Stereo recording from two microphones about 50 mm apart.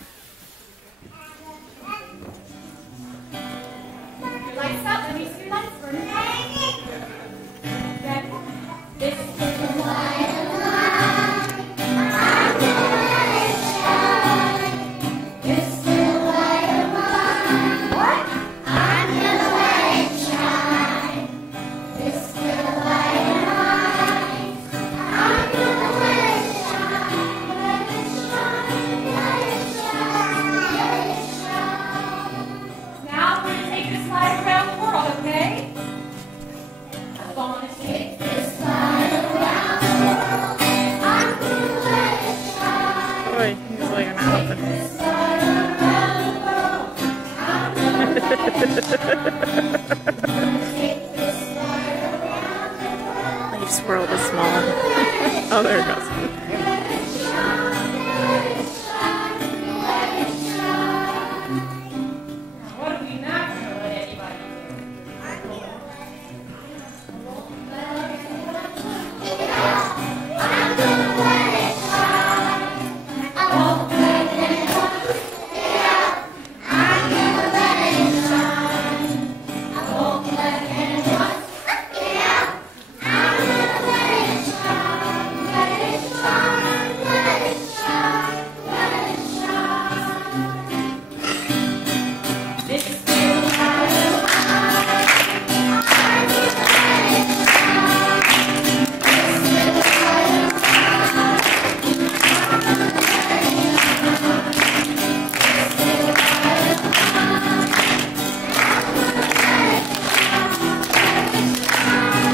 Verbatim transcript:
Lights up. Let me see your lights burn. Red. This is the light of light. I'm gonna let it shine. It's the light of light. What? I'm gonna let it shine. It's the light of light. I'm gonna let it shine. Let it shine. Let it shine. Let it shine. Now we're gonna take this light around the world, okay? I'm gonna take this light around the world. I'm gonna let it shine. Boy, he's like an elephant. Take this light around the world. I'm gonna let it shine. Take this light around the world. Leaf squirrel is small. Oh, there it goes. Let it shine. Let it shine. Let it shine. Now, what are we not gonna let anybody do? I'm gonna let it shine. I won't let anyone put it out. I'm gonna let it shine. I won't let anyone put it out. I'm gonna let it shine. Let it shine. Let it shine. Let it shine. This is the light of light. I'm gonna let it shine. This is the light of light. I'm gonna let it shine. This is the light of light. I'm gonna let it shine. Let it shine.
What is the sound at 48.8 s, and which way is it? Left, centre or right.
Music, centre.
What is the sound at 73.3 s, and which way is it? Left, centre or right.
Music, centre.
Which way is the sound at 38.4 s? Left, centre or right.
Centre.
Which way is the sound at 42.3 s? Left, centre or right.
Centre.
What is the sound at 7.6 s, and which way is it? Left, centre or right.
Music, left.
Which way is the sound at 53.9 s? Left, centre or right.
Centre.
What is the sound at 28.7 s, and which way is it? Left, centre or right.
Music, left.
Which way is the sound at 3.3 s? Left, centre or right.
Left.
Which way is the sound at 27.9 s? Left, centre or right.
Centre.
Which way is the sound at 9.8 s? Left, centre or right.
Centre.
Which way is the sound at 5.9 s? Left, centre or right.
Centre.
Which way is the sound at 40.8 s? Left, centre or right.
Left.